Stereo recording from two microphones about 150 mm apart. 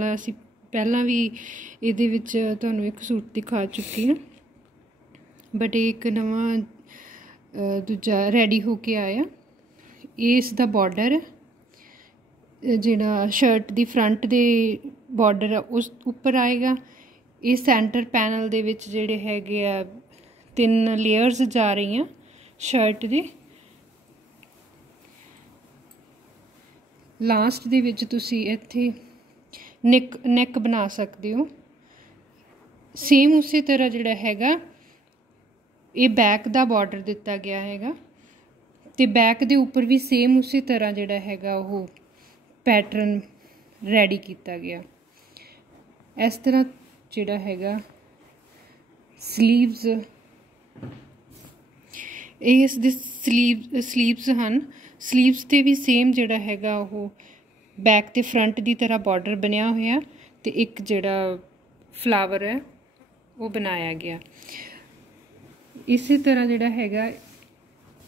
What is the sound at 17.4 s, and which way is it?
A woman's voice, 75° right (ahead or behind).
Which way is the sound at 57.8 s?
60° right (ahead or behind).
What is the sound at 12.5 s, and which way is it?
Speech, 70° right (ahead or behind).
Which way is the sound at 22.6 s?
50° right (ahead or behind).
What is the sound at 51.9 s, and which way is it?
Speech, 60° right (ahead or behind).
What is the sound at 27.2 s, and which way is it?
A woman's voice, 90° right.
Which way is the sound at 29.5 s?
70° right (ahead or behind).